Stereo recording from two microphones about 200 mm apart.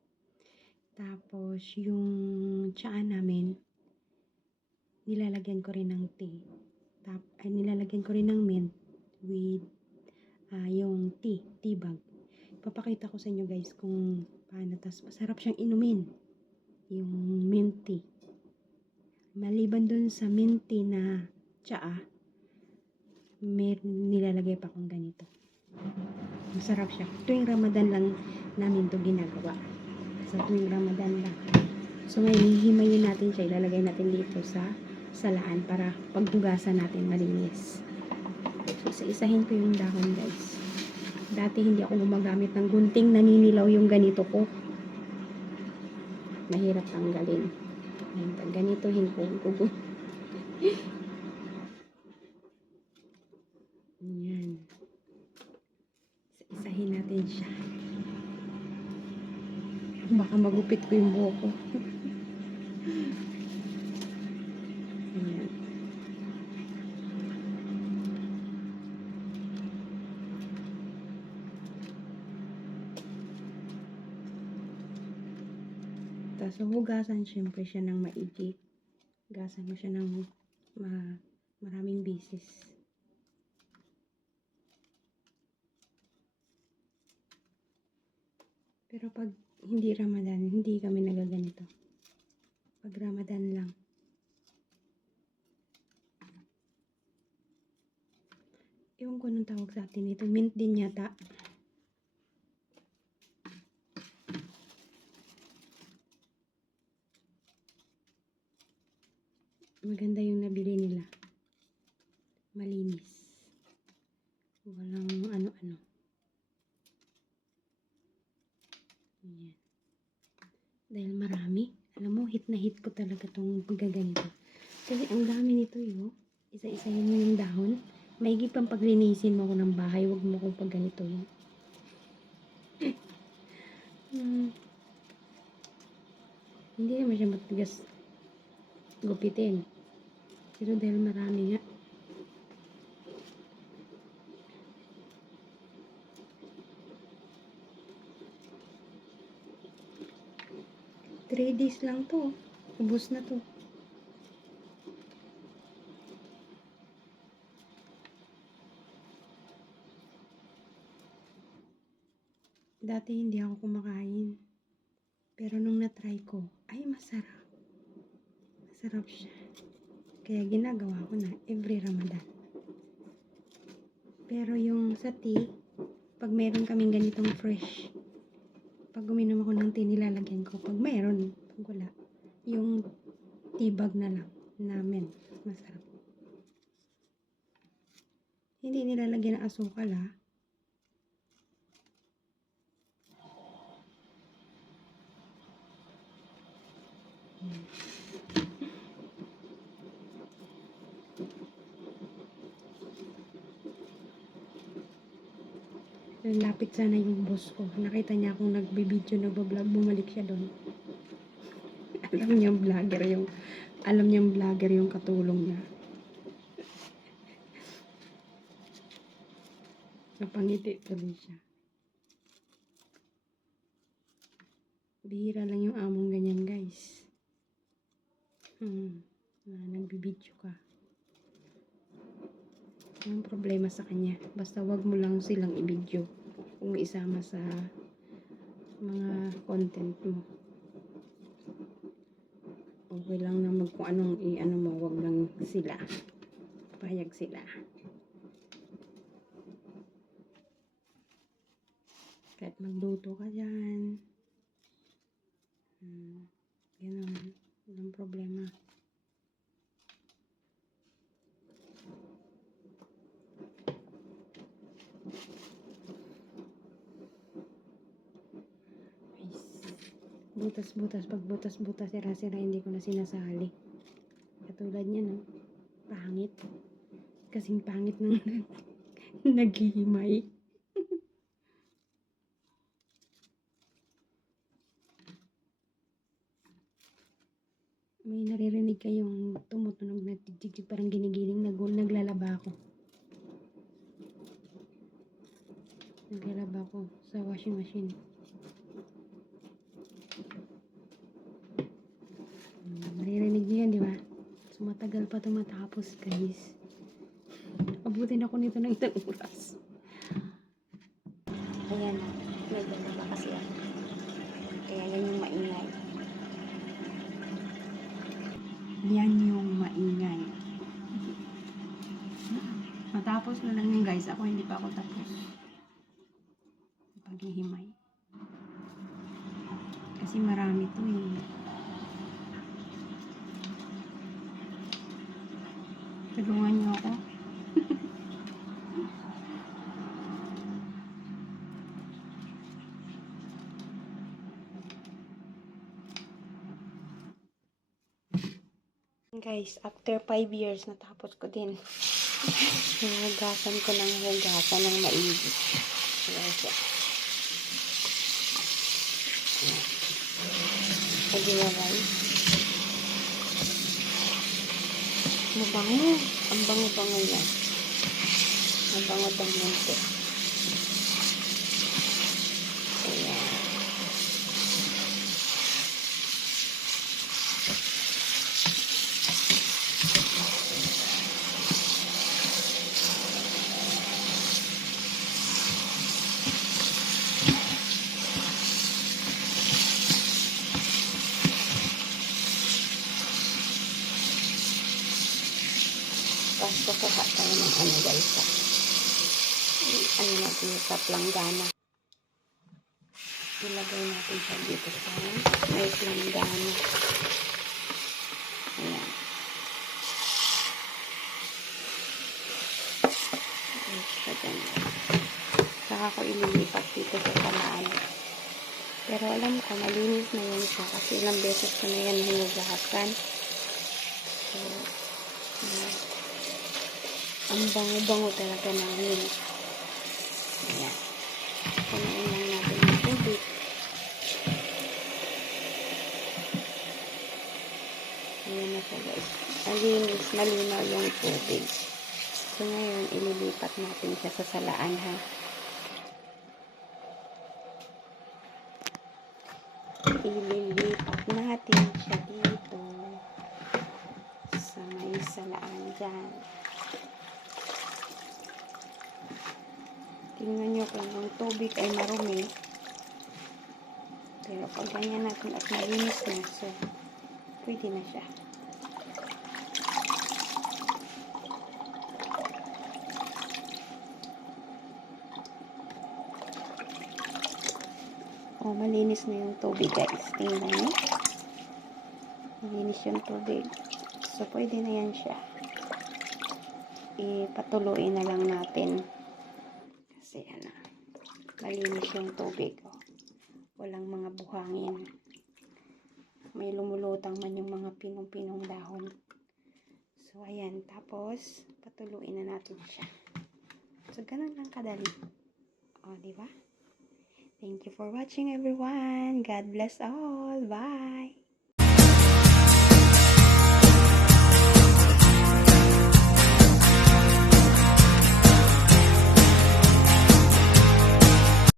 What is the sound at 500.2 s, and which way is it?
Speech, 10° right (ahead or behind).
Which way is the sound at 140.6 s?
5° left (ahead or behind).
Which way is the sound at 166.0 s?
Centre (ahead or behind).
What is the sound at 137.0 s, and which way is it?
Speech, 5° left (ahead or behind).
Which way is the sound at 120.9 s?
Centre (ahead or behind).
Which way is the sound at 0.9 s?
5° left (ahead or behind).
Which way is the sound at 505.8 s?
10° right (ahead or behind).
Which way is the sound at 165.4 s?
Centre (ahead or behind).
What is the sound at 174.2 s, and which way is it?
Speech, 5° right (ahead or behind).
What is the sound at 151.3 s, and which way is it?
Speech, centre (ahead or behind).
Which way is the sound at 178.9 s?
Centre (ahead or behind).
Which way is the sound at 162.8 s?
Centre (ahead or behind).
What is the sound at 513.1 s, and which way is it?
Music, centre (ahead or behind).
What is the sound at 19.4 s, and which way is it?
Speech, 5° left (ahead or behind).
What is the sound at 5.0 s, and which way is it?
A woman's voice, 5° left (ahead or behind).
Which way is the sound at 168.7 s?
Centre (ahead or behind).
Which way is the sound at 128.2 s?
Centre (ahead or behind).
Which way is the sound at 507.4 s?
5° right (ahead or behind).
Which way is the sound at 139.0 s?
5° left (ahead or behind).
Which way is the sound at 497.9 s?
15° right (ahead or behind).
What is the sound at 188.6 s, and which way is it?
Speech, centre (ahead or behind).